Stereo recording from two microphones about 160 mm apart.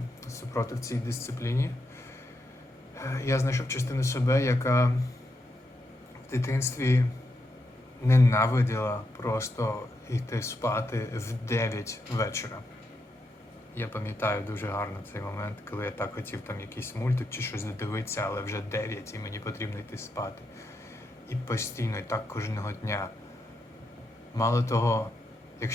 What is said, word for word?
супротив цій дисципліні. Я знайшов частину себе, яка в дитинстві ненавиділа просто йти спати в дев'ять вечора. Я пам'ятаю дуже гарно цей момент, коли я так хотів там якийсь мультик чи щось додивитися, але вже дев'ять і мені потрібно йти спати. І постійно, і так кожного дня. Мало того,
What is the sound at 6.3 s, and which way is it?
Speech, 15° left (ahead or behind).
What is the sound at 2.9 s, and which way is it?
Speech, 15° left (ahead or behind).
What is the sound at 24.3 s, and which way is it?
Speech, 20° left (ahead or behind).